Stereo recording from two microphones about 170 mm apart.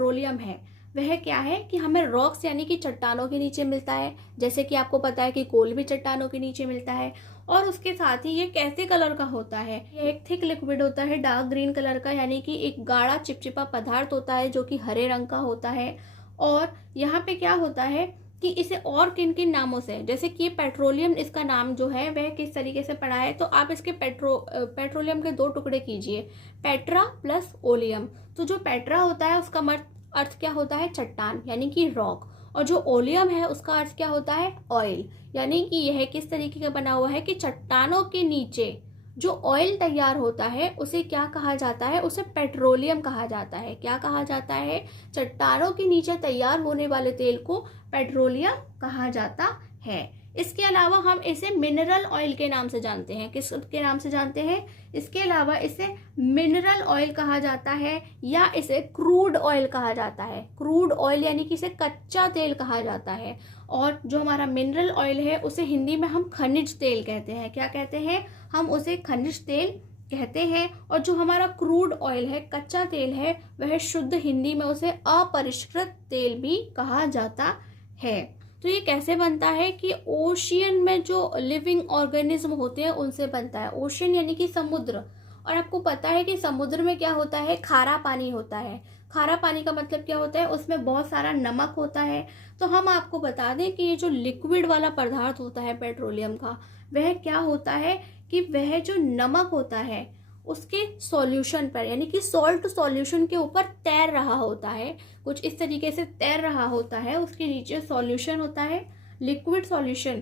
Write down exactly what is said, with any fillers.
Petroleum है वह क्या है कि हमें रॉक्स यानी कि चट्टानों के नीचे मिलता है, जैसे कि आपको पता है कि कोल भी चट्टानों के नीचे मिलता है। और उसके साथ ही ये कैसे कलर का होता है, ये एक थिक लिक्विड होता है डार्क ग्रीन कलर का, यानी कि एक गाढ़ा चिपचिपा पदार्थ होता है जो कि हरे रंग का होता है। और यहाँ पे क्या होता है कि इसे और किन किन नामों से, जैसे कि पेट्रोलियम इसका नाम जो है वह किस तरीके से पड़ा है, तो आप इसके पेट्रो पेट्रोलियम के दो टुकड़े कीजिए, पेट्रा प्लस ओलियम। तो जो पेट्रा होता है उसका मत अर्थ क्या होता है, चट्टान यानी कि रॉक, और जो ओलियम है उसका अर्थ क्या होता है, ऑयल, यानी कि यह किस तरीके का बना हुआ है कि चट्टानों के नीचे जो ऑयल तैयार होता है उसे क्या कहा जाता है, उसे पेट्रोलियम कहा जाता है। क्या कहा जाता है, चट्टानों के नीचे तैयार होने वाले तेल को पेट्रोलियम कहा जाता है। इसके अलावा हम इसे मिनरल ऑयल के नाम से जानते हैं। किस के नाम से जानते हैं, इसके अलावा इसे मिनरल ऑयल कहा जाता है या इसे क्रूड ऑयल कहा जाता है। क्रूड ऑयल यानी कि इसे कच्चा तेल कहा जाता है। और जो हमारा मिनरल ऑयल है उसे हिंदी में हम खनिज तेल कहते हैं। क्या कहते हैं, हम उसे खनिज तेल कहते हैं। और जो हमारा क्रूड ऑयल है, कच्चा तेल है, वह शुद्ध हिंदी में उसे अपरिष्कृत तेल भी कहा जाता है। तो ये कैसे बनता है कि ओशियन में जो लिविंग ऑर्गेनिज्म होते हैं उनसे बनता है। ओशियन यानी कि समुद्र, और आपको पता है कि समुद्र में क्या होता है, खारा पानी होता है। खारा पानी का मतलब क्या होता है, उसमें बहुत सारा नमक होता है। तो हम आपको बता दें कि ये जो लिक्विड वाला पदार्थ होता है पेट्रोलियम का, वह क्या होता है कि वह जो नमक होता है उसके सॉल्यूशन पर यानी कि सॉल्ट सॉल्यूशन के ऊपर तैर रहा होता है, कुछ इस तरीके से तैर रहा होता है। उसके नीचे सॉल्यूशन होता है, लिक्विड सॉल्यूशन,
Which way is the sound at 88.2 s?
20° left (ahead or behind).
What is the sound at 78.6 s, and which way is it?
A woman's voice, 35° left (ahead or behind).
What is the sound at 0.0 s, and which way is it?
A woman's voice, 35° left (ahead or behind).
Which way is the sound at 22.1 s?
35° left (ahead or behind).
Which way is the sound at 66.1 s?
35° left (ahead or behind).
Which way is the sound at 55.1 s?
65° left (ahead or behind).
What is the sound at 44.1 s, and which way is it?
A woman's voice, 30° left (ahead or behind).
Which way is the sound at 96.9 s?
45° left (ahead or behind).